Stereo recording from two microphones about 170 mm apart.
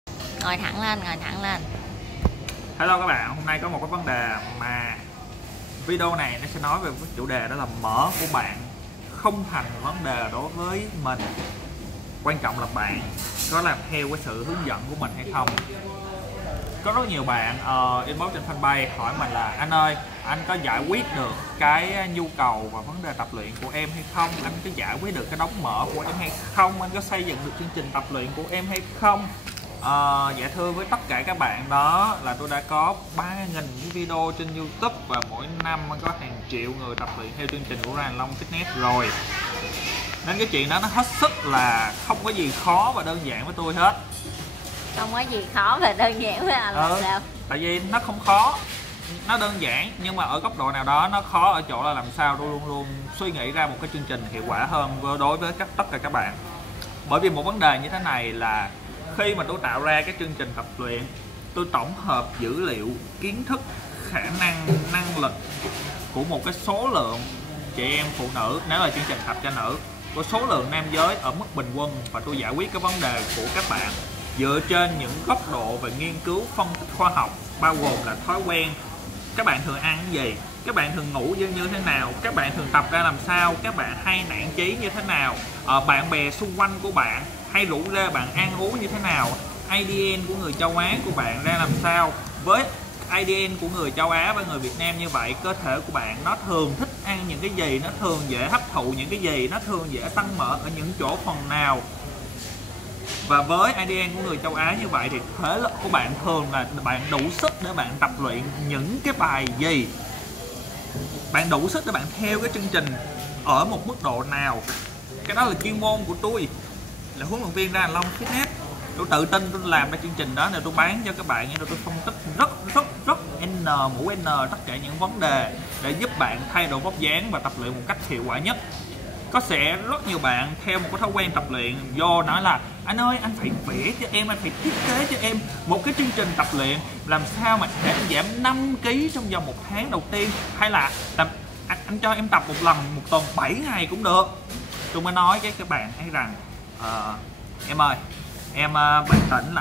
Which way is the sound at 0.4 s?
Centre (ahead or behind).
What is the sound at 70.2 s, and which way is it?
Speech, 5° left (ahead or behind).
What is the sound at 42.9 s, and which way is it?
A woman's voice, 5° left (ahead or behind).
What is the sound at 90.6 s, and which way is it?
Speech, 5° left (ahead or behind).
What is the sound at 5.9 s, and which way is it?
Speech, 10° left (ahead or behind).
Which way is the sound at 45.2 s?
15° left (ahead or behind).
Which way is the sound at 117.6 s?
Centre (ahead or behind).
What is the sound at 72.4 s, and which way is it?
Speech, 5° left (ahead or behind).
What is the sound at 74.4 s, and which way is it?
Speech, 5° left (ahead or behind).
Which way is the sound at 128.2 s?
Centre (ahead or behind).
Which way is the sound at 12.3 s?
15° left (ahead or behind).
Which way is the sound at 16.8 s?
15° left (ahead or behind).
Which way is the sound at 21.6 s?
10° left (ahead or behind).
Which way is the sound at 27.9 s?
15° left (ahead or behind).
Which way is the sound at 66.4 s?
10° left (ahead or behind).